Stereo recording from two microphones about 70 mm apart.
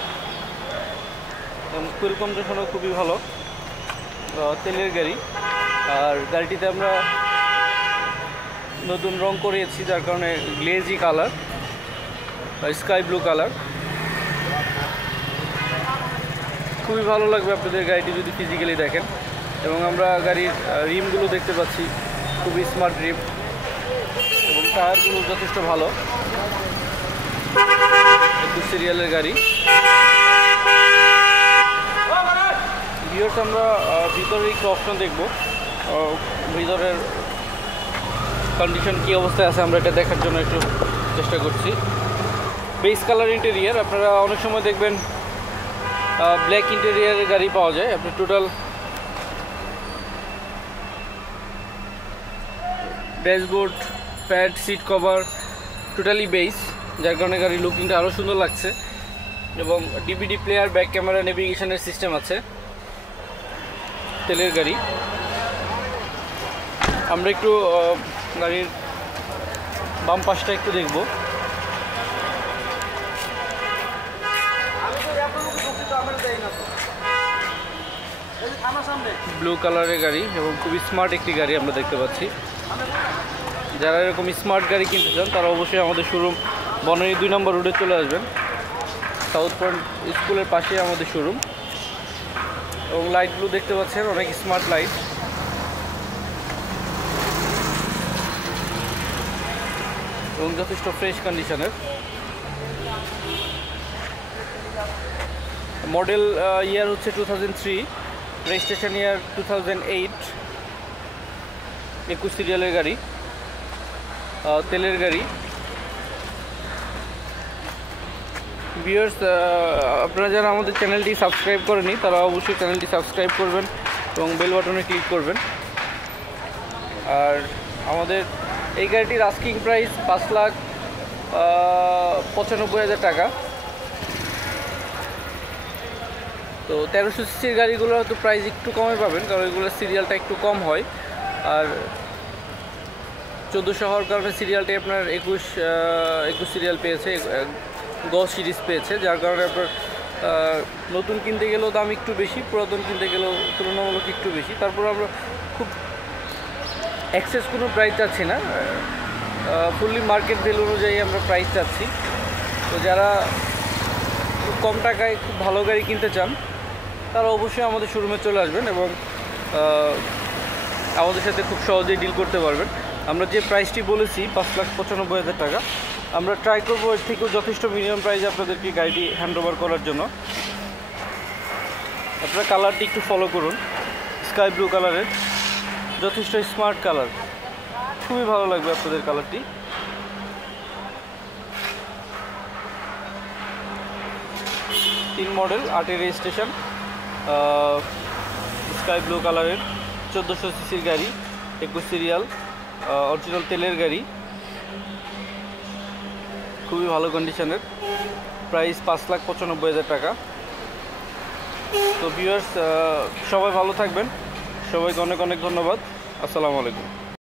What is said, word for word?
এবং ফুয়েল কন্ডিশনও খুবই ভালো, তেলের গাড়ি। আর গাড়িটিতে আমরা নতুন রং করিয়েছি, যার কারণে glazy colour, sky blue colour. খুবই ভালো লাগবে আপনাদের গাড়িটি যদি ফিজিক্যালি দেখেন। এবং আমরা গাড়ির রিমগুলো দেখতে পাচ্ছি, খুবই স্মার্ট রিম, এবং টায়ারগুলো যথেষ্ট ভালো। একুশ সিরিয়ালের গাড়ি। ভিউয়ার্স, আমরা ভিতরের একটু অপশন দেখব, ভিতরের কন্ডিশন কী অবস্থায় আছে আমরা এটা দেখার জন্য একটু চেষ্টা করছি। বেস কালার ইন্টেরিয়ার, আপনারা অনেক সময় দেখবেন ব্ল্যাক ইন্টেরিয়ারের গাড়ি পাওয়া যায়। আপনি total dashboard, pad, seat cover totally base, যার কারণে গাড়ির লুকিংটা আরও সুন্দর লাগছে। এবং DVD player, back camera, নেভিগেশনের system আছে। তেলের গাড়ি। আমরা একটু গাড়ির বাম পাশটা একটু দেখব। ব্লু কালারের গাড়ি এবং খুবই স্মার্ট একটি গাড়ি আমরা দেখতে পাচ্ছি। যারা এরকম স্মার্ট গাড়ি কিনতে চান তারা অবশ্যই আমাদের শোরুম বনানী দুই নম্বর রোডে চলে আসবেন। সাউথ পয়েন্ট স্কুলের পাশেই আমাদের শোরুম। এবং লাইটগুলো দেখতে পাচ্ছেন, অনেক স্মার্ট লাইট। এবং যথেষ্ট ফ্রেশ কন্ডিশনের। মডেল ইয়ার হচ্ছে টু থাউজেন্ড থ্রি, রেজিস্ট্রেশন ইয়ার টু থাউজেন্ড এইট। একুশ সিরিয়ালের গাড়ি, তেলের গাড়ি। ভিউয়ার্স, আপনারা যারা আমাদের চ্যানেলটি সাবস্ক্রাইব করেনি তারা অবশ্যই চ্যানেলটি সাবস্ক্রাইব করবেন এবং বেল বাটনে ক্লিক করবেন। আর আমাদের এই গাড়িটির আস্কিং প্রাইস পাঁচ লাখ পঁচানব্বই হাজার টাকা। তো তেরোশো সিসির গাড়িগুলো হয়তো প্রাইস একটু কমে পাবেন, কারণ এগুলোর সিরিয়ালটা একটু কম হয়। আর চোদ্দোশো হওয়ার কারণে সিরিয়ালটি আপনার একুশ একুশ সিরিয়াল পেয়েছে, গ সিরিজ পেয়েছে, যার কারণে আপনার নতুন কিনতে গেলেও দাম একটু বেশি, পুরাতন কিনতে গেলেও তুলনামূলক একটু বেশি। তারপর আমরা খুব এক্সেস কোনো প্রাইস চাচ্ছি না, ফুললি মার্কেট ভ্যালু অনুযায়ী আমরা প্রাইস চাচ্ছি। তো যারা খুব কম টাকায় খুব ভালো গাড়ি কিনতে চান তারা অবশ্যই আমাদের শোরুমে চলে আসবেন এবং আমাদের সাথে খুব সহজেই ডিল করতে পারবেন। আমরা যে প্রাইসটি বলেছি পাঁচ লাখ পঁচানব্বই হাজার টাকা, আমরা ট্রাই করবো এর থেকেও যথেষ্ট মিনিমাম প্রাইসে আপনাদেরকে গাড়িটি হ্যান্ড ওভার করার জন্য। আপনারা কালারটি একটু ফলো করুন, স্কাই ব্লু কালারের, যথেষ্ট স্মার্ট কালার, খুবই ভালো লাগবে আপনাদের কালারটি। তিন মডেল, আটের রেজিস্ট্রেশন, স্কাই ব্লু কালারের, চোদ্দোশো সিসির গাড়ি, একুশ সিরিয়াল, অরিজিনাল তেলের গাড়ি, খুবই ভালো কন্ডিশনের। প্রাইস পাঁচ লাখ পঁচানব্বই হাজার টাকা। তো ভিউয়ার্স, সবাই ভালো থাকবেন, সবাইকে অনেক অনেক ধন্যবাদ। আসসালামু আলাইকুম।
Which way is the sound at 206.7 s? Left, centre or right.
Centre.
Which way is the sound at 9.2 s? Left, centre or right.
Centre.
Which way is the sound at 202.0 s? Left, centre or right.
Centre.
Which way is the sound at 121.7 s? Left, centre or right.
Centre.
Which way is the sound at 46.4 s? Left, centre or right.
Centre.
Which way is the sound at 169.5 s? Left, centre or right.
Centre.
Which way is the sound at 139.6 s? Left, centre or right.
Centre.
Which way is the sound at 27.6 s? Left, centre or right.
Left.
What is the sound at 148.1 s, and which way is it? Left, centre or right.
Speech, centre.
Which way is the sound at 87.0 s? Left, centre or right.
Centre.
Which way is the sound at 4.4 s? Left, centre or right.
Centre.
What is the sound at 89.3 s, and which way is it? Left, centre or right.
Speech, centre.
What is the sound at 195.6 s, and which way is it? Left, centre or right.
Speech, centre.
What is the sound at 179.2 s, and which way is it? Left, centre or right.
Speech, centre.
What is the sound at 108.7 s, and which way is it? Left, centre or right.
Speech, centre.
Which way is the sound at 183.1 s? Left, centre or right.
Centre.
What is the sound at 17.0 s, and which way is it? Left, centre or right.
Speech, centre.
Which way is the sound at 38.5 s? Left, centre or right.
Centre.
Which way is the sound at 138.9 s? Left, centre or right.
Left.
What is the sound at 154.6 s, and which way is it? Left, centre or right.
Speech, centre.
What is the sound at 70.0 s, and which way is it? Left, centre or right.
Speech, centre.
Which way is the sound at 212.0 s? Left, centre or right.
Centre.